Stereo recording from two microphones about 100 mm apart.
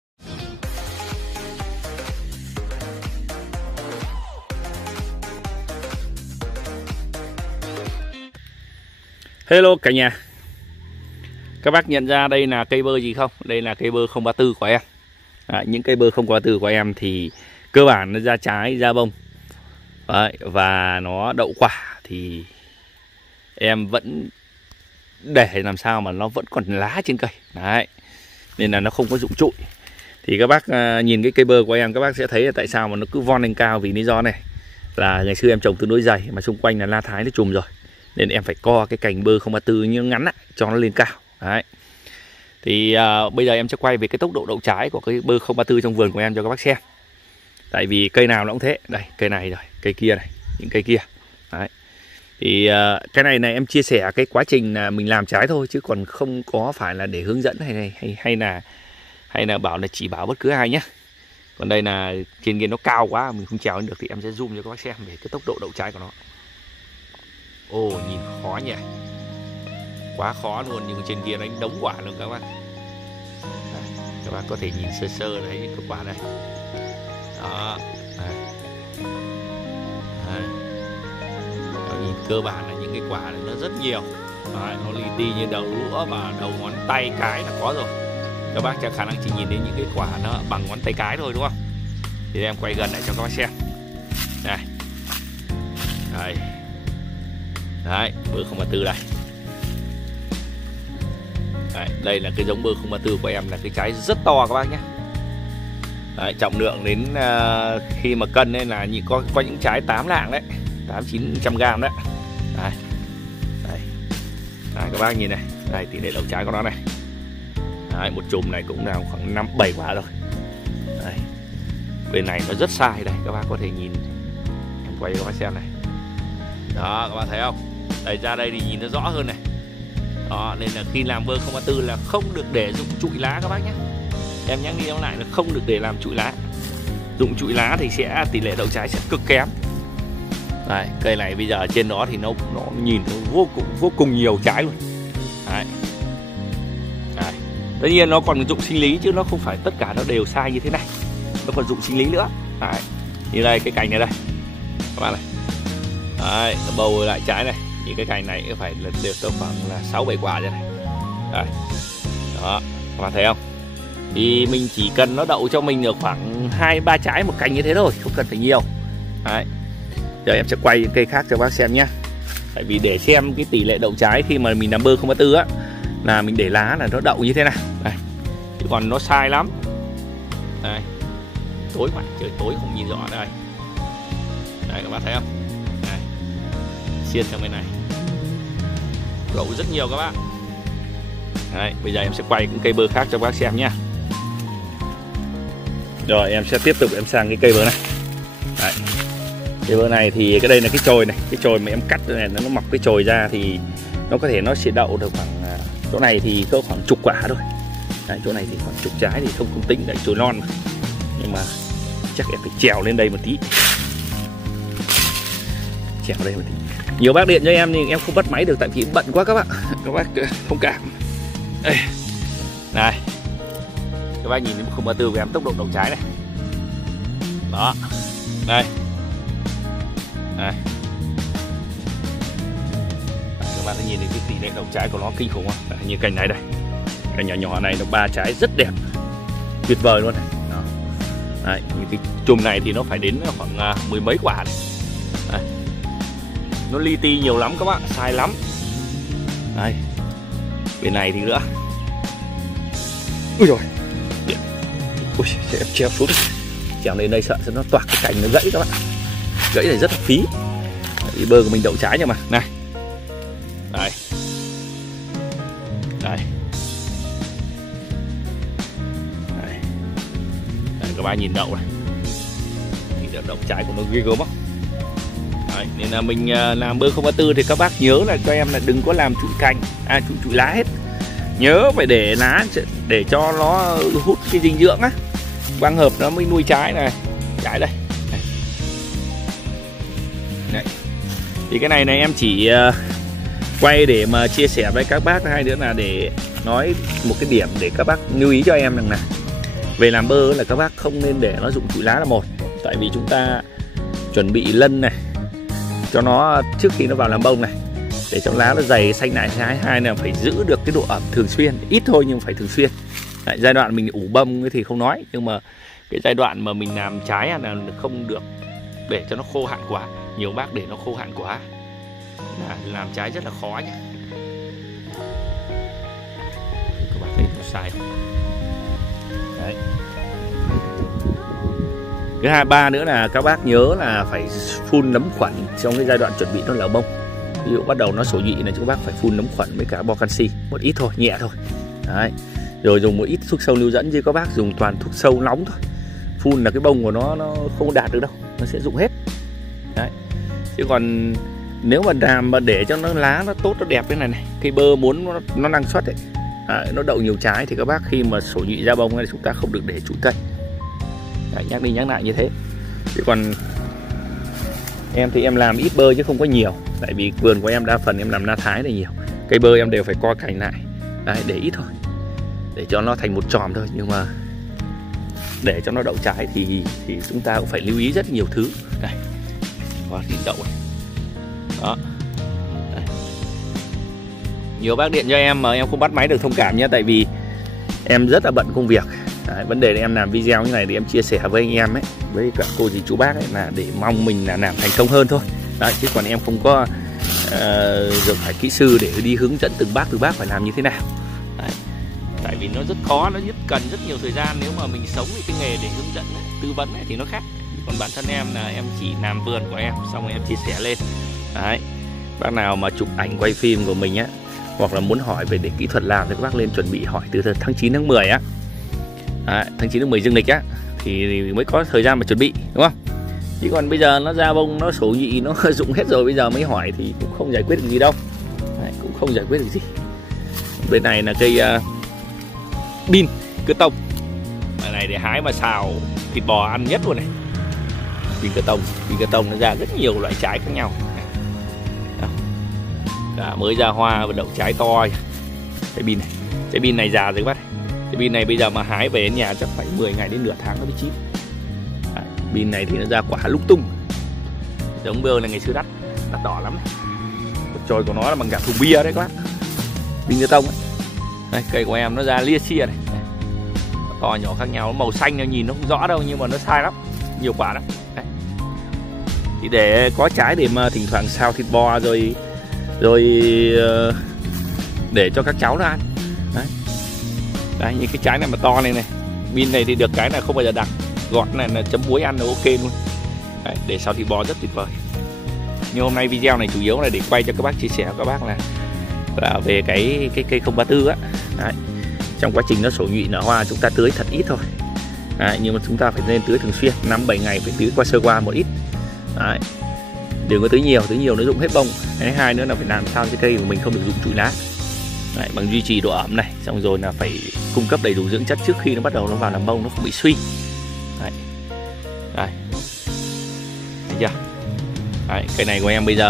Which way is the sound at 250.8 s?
20° left (ahead or behind).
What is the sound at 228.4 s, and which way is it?
Speech, centre (ahead or behind).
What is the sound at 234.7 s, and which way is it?
Speech, 15° right (ahead or behind).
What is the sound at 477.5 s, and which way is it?
Speech, 5° right (ahead or behind).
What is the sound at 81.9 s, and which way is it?
Speech, 5° right (ahead or behind).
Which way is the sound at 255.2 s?
Centre (ahead or behind).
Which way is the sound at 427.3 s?
35° left (ahead or behind).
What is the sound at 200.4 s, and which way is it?
Speech, 5° right (ahead or behind).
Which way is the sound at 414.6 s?
Centre (ahead or behind).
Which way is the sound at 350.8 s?
20° left (ahead or behind).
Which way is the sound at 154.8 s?
Centre (ahead or behind).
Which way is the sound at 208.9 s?
25° right (ahead or behind).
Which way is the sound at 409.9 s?
15° left (ahead or behind).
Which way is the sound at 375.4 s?
20° left (ahead or behind).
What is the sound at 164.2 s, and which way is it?
Speech, 10° right (ahead or behind).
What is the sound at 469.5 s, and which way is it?
Speech, 25° right (ahead or behind).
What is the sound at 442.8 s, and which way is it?
Speech, 10° right (ahead or behind).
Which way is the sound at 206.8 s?
15° right (ahead or behind).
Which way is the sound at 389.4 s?
25° left (ahead or behind).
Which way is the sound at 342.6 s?
45° left (ahead or behind).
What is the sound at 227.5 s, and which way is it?
Speech, 20° right (ahead or behind).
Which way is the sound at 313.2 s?
20° left (ahead or behind).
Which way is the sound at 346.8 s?
Centre (ahead or behind).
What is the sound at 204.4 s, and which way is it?
Speech, 15° right (ahead or behind).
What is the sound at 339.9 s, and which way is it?
Speech, 35° left (ahead or behind).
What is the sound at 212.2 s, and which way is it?
Speech, 15° right (ahead or behind).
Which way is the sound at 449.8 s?
40° left (ahead or behind).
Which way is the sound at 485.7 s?
10° left (ahead or behind).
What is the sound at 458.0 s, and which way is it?
Speech, 5° left (ahead or behind).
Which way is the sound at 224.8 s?
20° right (ahead or behind).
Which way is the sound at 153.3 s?
15° left (ahead or behind).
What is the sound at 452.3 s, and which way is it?
Speech, 15° left (ahead or behind).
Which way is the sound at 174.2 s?
5° right (ahead or behind).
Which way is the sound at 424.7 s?
25° right (ahead or behind).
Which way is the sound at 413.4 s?
10° left (ahead or behind).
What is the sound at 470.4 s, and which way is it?
Speech, centre (ahead or behind).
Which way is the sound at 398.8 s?
5° left (ahead or behind).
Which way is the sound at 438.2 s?
15° left (ahead or behind).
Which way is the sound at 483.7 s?
5° right (ahead or behind).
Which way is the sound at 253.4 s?
25° left (ahead or behind).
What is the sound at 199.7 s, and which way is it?
Speech, 45° right (ahead or behind).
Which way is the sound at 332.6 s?
15° left (ahead or behind).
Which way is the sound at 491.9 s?
10° right (ahead or behind).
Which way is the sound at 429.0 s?
65° left (ahead or behind).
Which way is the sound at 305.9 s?
30° left (ahead or behind).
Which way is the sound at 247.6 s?
5° left (ahead or behind).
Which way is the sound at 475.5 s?
10° right (ahead or behind).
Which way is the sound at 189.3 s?
10° right (ahead or behind).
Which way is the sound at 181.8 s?
10° right (ahead or behind).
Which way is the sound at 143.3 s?
20° left (ahead or behind).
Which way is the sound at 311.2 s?
30° left (ahead or behind).